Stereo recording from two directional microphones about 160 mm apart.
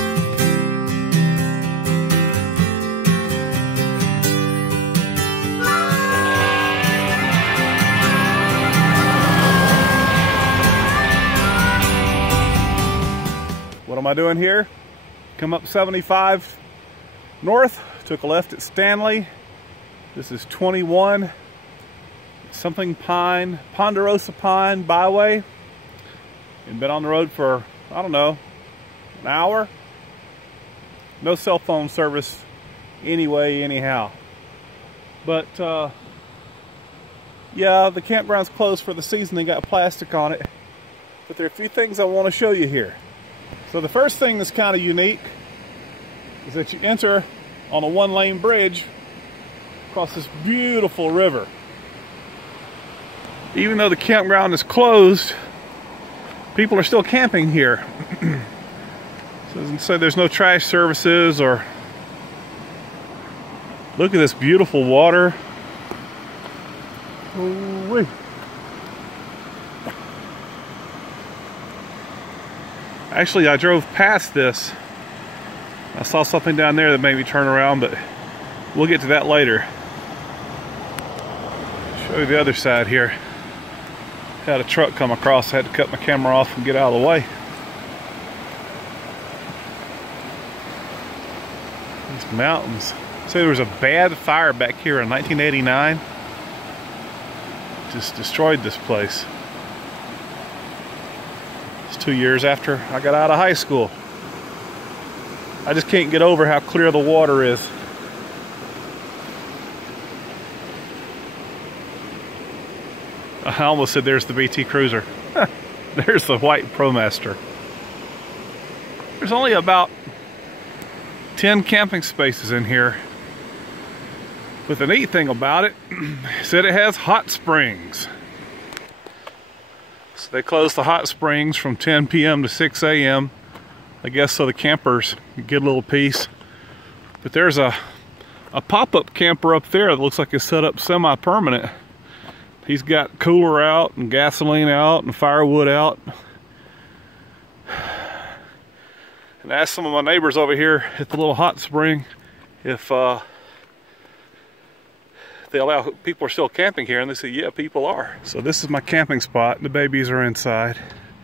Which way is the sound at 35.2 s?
10° right (ahead or behind).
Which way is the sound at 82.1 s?
5° left (ahead or behind).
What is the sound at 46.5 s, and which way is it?
Speech, 25° right (ahead or behind).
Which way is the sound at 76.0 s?
10° right (ahead or behind).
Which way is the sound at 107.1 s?
5° left (ahead or behind).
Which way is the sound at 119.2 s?
Centre (ahead or behind).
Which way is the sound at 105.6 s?
5° right (ahead or behind).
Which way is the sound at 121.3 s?
Centre (ahead or behind).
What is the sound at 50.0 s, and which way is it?
Speech, 30° right (ahead or behind).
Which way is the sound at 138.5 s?
5° right (ahead or behind).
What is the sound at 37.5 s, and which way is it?
Speech, 20° right (ahead or behind).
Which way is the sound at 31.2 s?
15° right (ahead or behind).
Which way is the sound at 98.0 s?
Centre (ahead or behind).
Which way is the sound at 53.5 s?
10° right (ahead or behind).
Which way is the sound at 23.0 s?
15° right (ahead or behind).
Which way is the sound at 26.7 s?
10° right (ahead or behind).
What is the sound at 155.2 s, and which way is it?
Speech, 5° right (ahead or behind).